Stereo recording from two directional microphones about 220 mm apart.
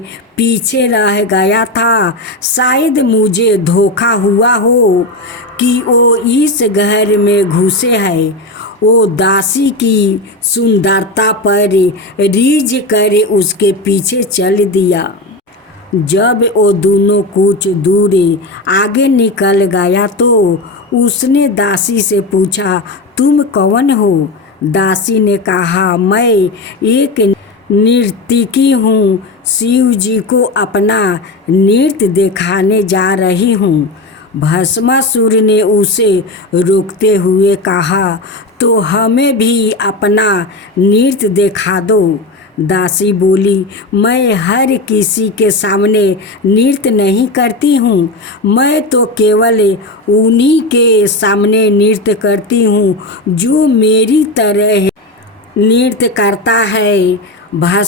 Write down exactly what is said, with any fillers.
पीछे रह गया था। शायद मुझे धोखा हुआ हो कि वो इस घर में घुसे हैं। वो दासी की सुंदरता पर रीझ कर उसके पीछे चल दिया। जब वो दोनों कुछ दूर आगे निकल गया तो उसने दासी से पूछा, तुम कौन हो? दासी ने कहा, मैं एक नर्तकी हूँ, शिव जी को अपना नृत्य दिखाने जा रही हूँ। भस्मासुर ने उसे रोकते हुए कहा, तो हमें भी अपना नृत्य दिखा दो। दासी बोली, मैं हर किसी के सामने नृत्य नहीं करती हूँ, मैं तो केवल उन्हीं के सामने नृत्य करती हूँ जो मेरी तरह नृत्य करता है।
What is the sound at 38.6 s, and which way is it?
Speech, 55° left (ahead or behind).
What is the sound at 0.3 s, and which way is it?
Speech, 50° left (ahead or behind).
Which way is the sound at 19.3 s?
50° left (ahead or behind).